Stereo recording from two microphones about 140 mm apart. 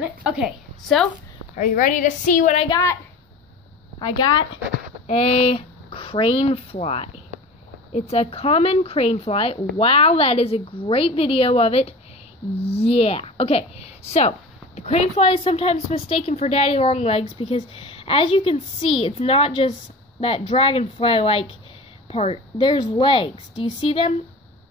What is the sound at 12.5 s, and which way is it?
A woman's voice, 45° left (ahead or behind).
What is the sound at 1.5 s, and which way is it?
A woman's voice, 70° left (ahead or behind).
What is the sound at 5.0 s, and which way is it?
A woman's voice, 50° left (ahead or behind).